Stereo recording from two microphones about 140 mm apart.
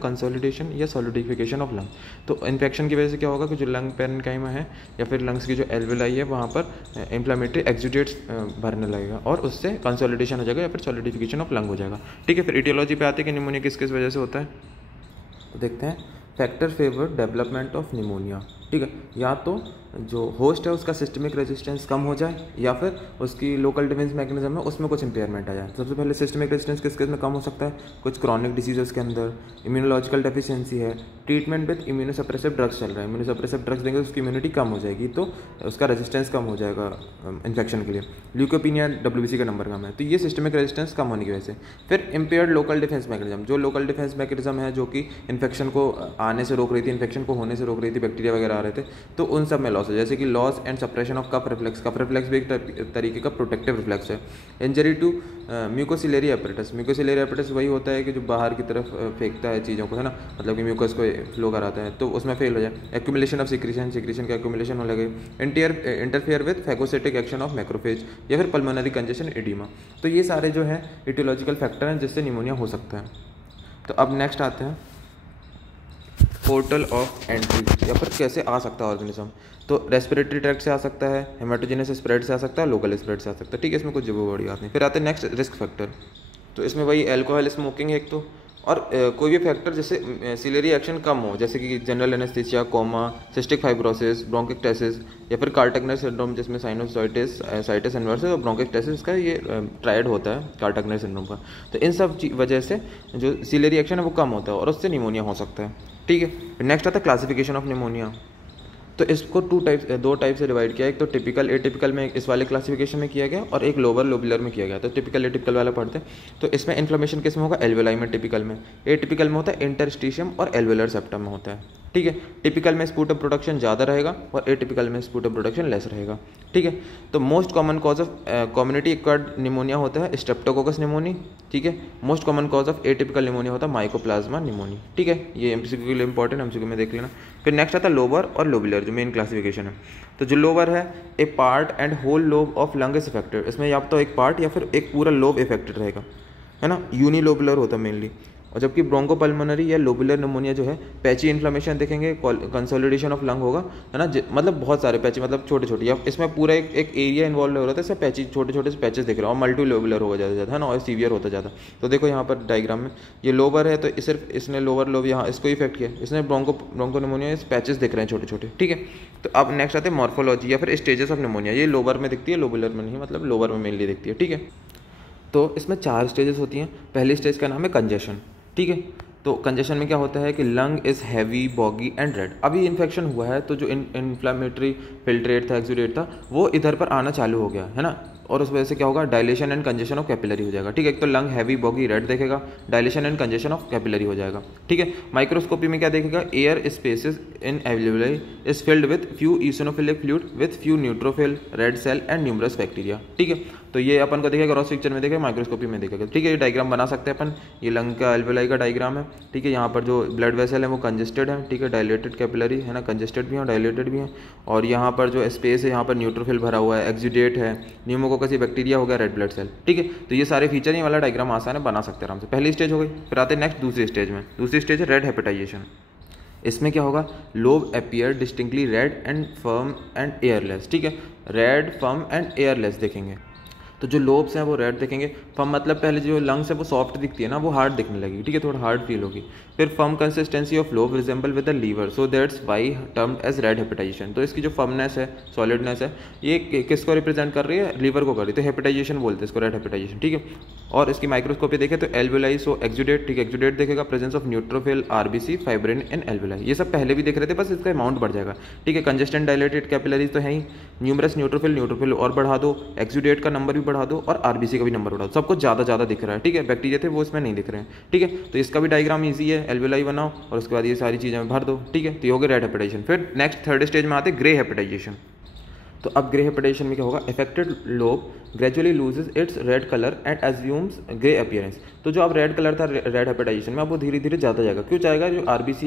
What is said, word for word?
Consolidation या solidification of lung. तो infection की वजह से क्या होगा कि जो लंग पेरेन्काइमा है या फिर लंग्स की जो एल्वेलाई है वहाँ पर इन्फ्लेमेटरी एक्सुडेट्स भरने लगेगा और उससे कंसोलिडेशन हो जाएगा या फिर सॉलिडिफिकेशन ऑफ लंग हो जाएगा। ठीक है, फिर इटियोलॉजी पे आते हैं कि निमोनिया किस किस वजह से होता है। तो देखते हैं, factor favour development of pneumonia. ठीक है, या तो जो होस्ट है उसका सिस्टमिक रेजिस्टेंस कम हो जाए या फिर उसकी लोकल डिफेंस मैकेनिज्म है उसमें कुछ इंपेयरमेंट आ जाए। सबसे पहले सिस्टमिक रेजिस्टेंस किस केस में कम हो सकता है, कुछ क्रॉनिक डिसीजेस के अंदर, इम्यूनोलॉजिकल डेफिशिएंसी है, ट्रीटमेंट विद इम्यूनोसप्रेसिव ड्रग्स चल रहा है, इम्यूनोसप्रेसिव ड्रग्स देंगे तो उसकी इम्यूनिटी कम हो जाएगी तो उसका रेजिस्टेंस कम हो जाएगा इन्फेक्शन के लिए। ल्यूकोपीनिया डब्ल्यूबीसी का नंबर कम है तो ये सिस्टमिक रेजिस्टेंस कम होने की वजह से। फिर इम्पेयर्ड लोकल डिफेंस मैकेनिज्म, जो लोकल डिफेंस मैकेनिज्म है जो कि इन्फेक्शन को आने से रोक रही थी, इन्फेक्शन को होने से रोक रही थी, बैक्टीरिया वगैरह आ रहे थे, तो उन सब में लॉस है, जैसे कि loss and suppression of cough reflex. Cough reflex भी एक तरीके का प्रोटेक्टिव रिफ्लेक्स है। Injury to mucociliary apparatus, mucociliary apparatus वही होता है कि जो बाहर की तरफ फेंकता है चीज़ों को, है ना, मतलब कि म्यूकस को फ्लो कराता है, तो उसमें फेल हो जाए। एक्यूमुलेशन ऑफ सिक्रीशन, सिक्रीशन का एक्यूमुलेशन हो लगे। Inter interfere with phagocytic action of macrophage या फिर पल्मोनरी कंजेशन, एडिमा। तो ये सारे जो है इटियोलॉजिकल फैक्टर हैं जिससे निमोनिया हो सकता है। तो अब नेक्स्ट आते हैं पोर्टल ऑफ एंट्री या फिर कैसे आ सकता है ऑर्गेनिज्म। तो रेस्पिरेटरी ट्रैक्ट से आ सकता है, हेमाटोजेनस स्प्रेड से आ सकता है, लोकल स्प्रेड से आ सकता है। ठीक है, इसमें कुछ जब बड़ी बात नहीं। फिर आते हैं नेक्स्ट रिस्क फैक्टर। तो इसमें वही एल्कोहल, स्मोकिंग एक तो, और कोई भी फैक्टर जैसे सिलेरी एक्शन कम हो, जैसे कि general anaesthesia, coma, cystic fibrosis, ब्रोंकिक्टेसिस या फिर कार्टगनर सिंड्रोम जिसमें साइनोसाइटिस, साइटिस इन्वर्स और ब्रोंकिक्टेसिस का ये ट्रायड होता है कार्टगनर सिंड्रोम का। तो इन सब वजह से जो सिलेरी एक्शन है वो कम होता है और उससे निमोनिया हो सकता है। ठीक है, फिर नेक्स्ट आता है क्लासिफिकेशन ऑफ निमोनिया। तो इसको टू टाइप दो टाइप से डिवाइड किया, एक तो टिपिकल एटिपिकल में इस वाले क्लासिफिकेशन में किया गया और एक लोअर लोबुलर में किया गया। तो टिपिकल एटिपिकल वाला पढ़ते हैं। तो इसमें इन्फ्लेमेशन किस में होगा, एल्वेलाई में, टिपिकल में। एटिपिकल में होता है इंटरस्टिशियम और एल्वेलर सेप्टम में होता है। ठीक है, टिपिकल में स्पूटम प्रोडक्शन ज़्यादा रहेगा और एटिपिकल में स्पूटम प्रोडक्शन लेस रहेगा। ठीक है, तो most common cause of community acquired pneumonia होता है स्ट्रेप्टोकोकस निमोनी। ठीक है, most common cause of atypical pneumonia होता है माइकोप्लाज्मा निमोनी। ठीक है, ये एमसीक्यू के लिए इंपॉर्टेंट, एमसीक्यू में देख लेना। फिर नेक्स्ट आता है लोअर और लोबुलर, जो मेन क्लासिफिकेशन है। तो जो लोअर है, ए part and whole lobe of lung is affected. इसमें या तो एक पार्ट या फिर एक पूरा लोब इफेक्टेड रहेगा, है ना, यूनिलोबुलर होता है मेनली। और जबकि ब्रोंकोपल्मोनरी या लोबुलर निमोनिया जो है पैची इन्फ्लेमेशन देखेंगे, कंसोलिडेशन ऑफ लंग होगा, है ना, मतलब बहुत सारे पैची, मतलब छोटे छोटे, या इसमें पूरा एक एक एरिया इन्वॉल्व हो रहा था, इससे पैची छोटे छोटे से पैचेस दिख रहे हैं और मल्टी लोबुलर होगा ज़्यादा ज़्यादा, है ना, और सीवियर होता ज़्यादा। तो देखो यहाँ पर डायग्राम में ये लोअर है तो सिर्फ इसने लोअर लोब यहाँ इसको इफेक्ट किया, इसने ब्रोंको ब्रोंको निमोनिया पैचेस दिख रहे हैं छोटे छोटे। ठीक है, तो अब नेक्स्ट आते हैं मॉर्फोलॉजी या फिर स्टेजेस ऑफ निमोनिया। ये लोअर में दिखती है, लोबुलर में नहीं, मतलब लोअर में मेनली दिखती है। ठीक है, तो इसमें चार स्टेजेस होती हैं। पहली स्टेज का नाम है कंजेशन। ठीक है, तो कंजेशन में क्या होता है कि lung is heavy, boggy and red. अभी इन्फेक्शन हुआ है तो जो इन्फ्लेमेटरी फिल्ट्रेट था, एक्सुडेट था, वो इधर पर आना चालू हो गया, है ना, और उस वजह से क्या होगा, dilation and congestion of capillary हो जाएगा। ठीक है, एक तो लंग हैवी, बॉगी, रेड देखेगा, dilation and congestion of capillary हो जाएगा। ठीक है, माइक्रोस्कोपी में क्या देखेगा, air spaces in alveoli is filled with few ईओसिनोफिलिक fluid with few neutrophil, red cell and numerous bacteria. ठीक है, तो ये अपन को देखेगा, ग्रॉस पिक्चर में देखेगा, माइक्रोस्कोपी में देखेगा। ठीक है, ये डायग्राम बना सकते हैं अपन, ये लंग का एल्वेलाई का डायग्राम है। ठीक है, यहाँ पर जो ब्लड वेसल है वो कंजेस्टेड है। ठीक है, डायलेटेड कैपिलरी है ना, कंजेस्टेड भी है, डायलेटेड भी है, और यहाँ पर जो स्पेस है यहाँ पर न्यूट्रोफिल भरा हुआ है, एक्सुडेट है, न्यूमोकोकस बैक्टीरिया हो गया, रेड ब्लड सेल। ठीक है, तो ये सारे फीचर ये वाला डायग्राम आसान है, बना सकते हैं आराम से। पहली स्टेज हो गई। फिर आते हैं नेक्स्ट दूसरी स्टेज में। दूसरी स्टेज है रेड हेपेटाइजेशन। इसमें क्या होगा, lobe appear distinctly red and firm and airless. ठीक है, रेड, फर्म एंड एयरलेस देखेंगे। तो जो लोब्स हैं वो रेड दिखेंगे, फर्म मतलब पहले जो लंग्स है वो सॉफ्ट दिखती है ना, वो हार्ड दिखने लगेगी। ठीक है, थोड़ा हार्ड फील होगी। फिर firm consistency of lobe resemble with the liver, so that's why termed as red hepatization. तो इसकी जो फर्मनेस है, सॉलिडनेस है, ये किसको रिप्रेजेंट कर रही है, लीवर को कर रही है, तो हेपेटाइजेशन बोलते हैं इसको, रेड हेपेटाइजेशन। ठीक है, और इसकी माइक्रोस्कोपी देखें तो एल्वेलाई, सो एक्सुडेट। ठीक है, एक्सुडेट देखेगा, presence of neutrophil, RBC, fibrin in alveoli. ये सब पहले भी देख रहे थे, बस इसका अमाउंट बढ़ जाएगा। ठीक है, कंजेस्टेंट डायलेटेड कैपिलरीज तो है ही, न्यूमरस न्यूट्रोफिल, न्यूट्रोफिल और बढ़ा दो, एक्सुडेट का नंबर भी बढ़ा दो और आरबीसी का भी नंबर बढ़ा दो, सब कुछ ज़्यादा ज़्यादा दिख रहा है। ठीक है, बैक्टीरिया थे वो इसमें नहीं दिख रहे हैं। ठीक है, तो इसका भी डायग्राम ईजी है, एल्वेलाई बनाओ और उसके बाद ये सारी चीज़ें भर दो। ठीक है, तो ये हो गया रेड हेपेटाइजेशन। फिर नेक्स्ट थर्ड स्टेज में आते ग्रे हेपेटाइजेशन। तो अब ग्रे हेपेटाइजेशन में क्या होगा, affected lobe gradually loses it's red colour and assumes grey appearance. तो जो अब रेड कलर था रेड हेपेटाइजेशन में, अब वो धीरे धीरे ज़्यादा जाएगा। क्यों जाएगा, जो आरबीसी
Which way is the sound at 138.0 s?
20° right (ahead or behind).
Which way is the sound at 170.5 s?
5° left (ahead or behind).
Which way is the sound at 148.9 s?
10° right (ahead or behind).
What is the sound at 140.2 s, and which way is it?
A man's voice, 15° right (ahead or behind).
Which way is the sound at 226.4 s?
10° left (ahead or behind).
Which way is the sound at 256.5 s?
10° left (ahead or behind).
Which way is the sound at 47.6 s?
5° left (ahead or behind).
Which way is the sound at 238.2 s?
10° left (ahead or behind).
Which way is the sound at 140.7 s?
10° left (ahead or behind).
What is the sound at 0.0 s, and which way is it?
Speech, 5° left (ahead or behind).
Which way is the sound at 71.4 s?
10° left (ahead or behind).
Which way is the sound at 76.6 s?
10° right (ahead or behind).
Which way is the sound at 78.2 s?
Centre (ahead or behind).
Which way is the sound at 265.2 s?
5° left (ahead or behind).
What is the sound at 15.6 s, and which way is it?
Speech, 10° left (ahead or behind).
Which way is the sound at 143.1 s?
10° left (ahead or behind).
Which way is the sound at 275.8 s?
15° left (ahead or behind).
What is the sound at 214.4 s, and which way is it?
A man's voice, 5° left (ahead or behind).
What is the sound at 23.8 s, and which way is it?
A man's voice, 10° left (ahead or behind).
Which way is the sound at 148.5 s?
5° left (ahead or behind).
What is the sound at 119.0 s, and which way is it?
Speech, 5° right (ahead or behind).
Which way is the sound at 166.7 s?
Centre (ahead or behind).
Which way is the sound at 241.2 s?
10° right (ahead or behind).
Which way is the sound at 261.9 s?
5° left (ahead or behind).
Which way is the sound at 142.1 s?
10° right (ahead or behind).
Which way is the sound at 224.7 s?
10° right (ahead or behind).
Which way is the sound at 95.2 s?
5° left (ahead or behind).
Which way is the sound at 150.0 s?
10° right (ahead or behind).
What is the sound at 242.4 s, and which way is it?
A man's voice, 5° left (ahead or behind).